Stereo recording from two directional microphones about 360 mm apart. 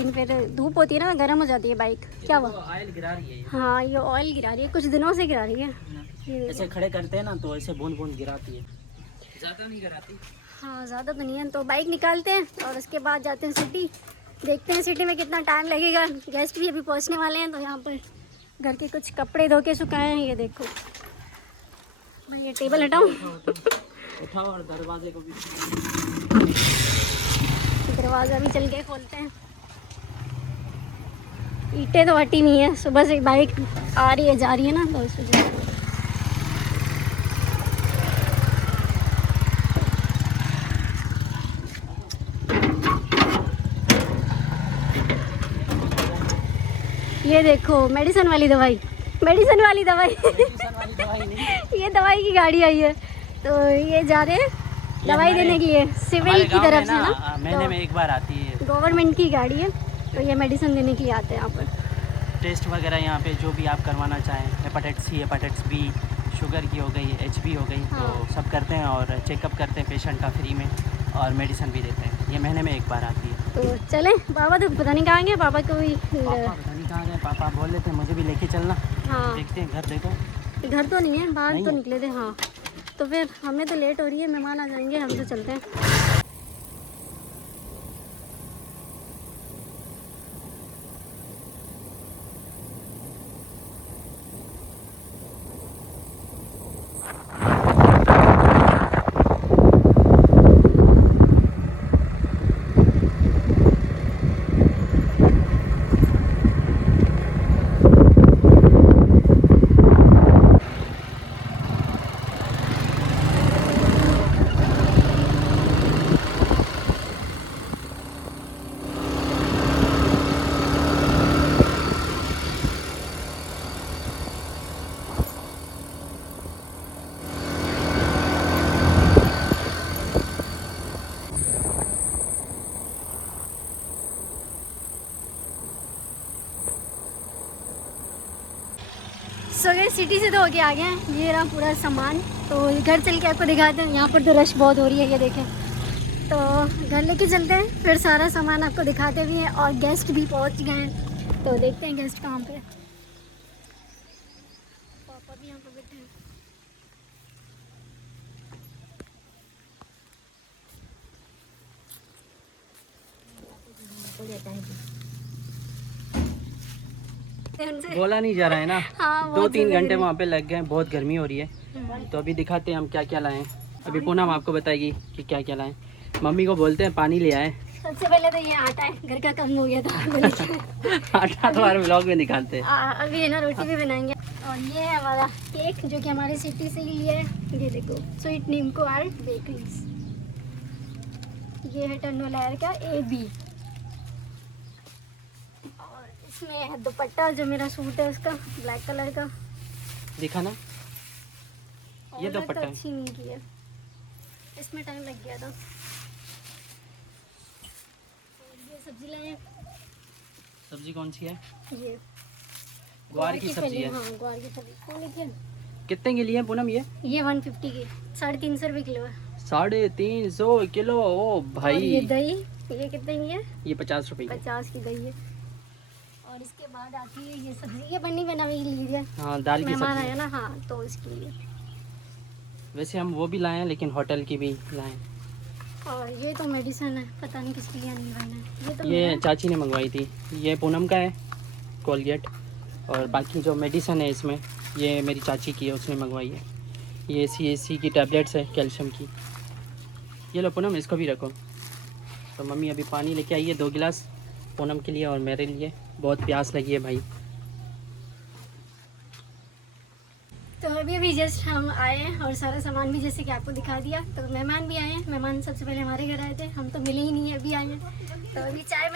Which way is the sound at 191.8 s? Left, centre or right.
Centre.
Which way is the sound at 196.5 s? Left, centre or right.
Centre.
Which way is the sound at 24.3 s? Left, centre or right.
Left.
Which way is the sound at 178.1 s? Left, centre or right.
Centre.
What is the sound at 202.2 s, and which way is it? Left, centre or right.
Speech, centre.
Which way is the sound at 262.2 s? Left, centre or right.
Centre.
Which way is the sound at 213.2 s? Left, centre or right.
Centre.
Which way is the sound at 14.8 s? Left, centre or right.
Centre.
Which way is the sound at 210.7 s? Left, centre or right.
Centre.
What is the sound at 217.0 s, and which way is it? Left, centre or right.
Speech, centre.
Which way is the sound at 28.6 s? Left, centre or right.
Centre.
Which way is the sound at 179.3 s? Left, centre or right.
Centre.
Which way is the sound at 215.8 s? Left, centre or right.
Centre.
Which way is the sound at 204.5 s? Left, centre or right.
Centre.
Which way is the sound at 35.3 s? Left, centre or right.
Right.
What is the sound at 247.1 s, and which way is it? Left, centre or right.
Speech, centre.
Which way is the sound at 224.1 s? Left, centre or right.
Centre.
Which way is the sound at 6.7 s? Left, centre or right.
Centre.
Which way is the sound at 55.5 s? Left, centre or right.
Centre.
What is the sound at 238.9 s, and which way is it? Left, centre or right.
Speech, centre.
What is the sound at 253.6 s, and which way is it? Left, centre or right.
Speech, centre.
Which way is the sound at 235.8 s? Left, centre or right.
Centre.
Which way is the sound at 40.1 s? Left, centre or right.
Centre.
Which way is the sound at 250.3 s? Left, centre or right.
Centre.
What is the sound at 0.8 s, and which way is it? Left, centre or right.
A woman's voice, centre.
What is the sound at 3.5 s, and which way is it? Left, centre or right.
A woman's voice, centre.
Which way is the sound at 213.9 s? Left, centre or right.
Centre.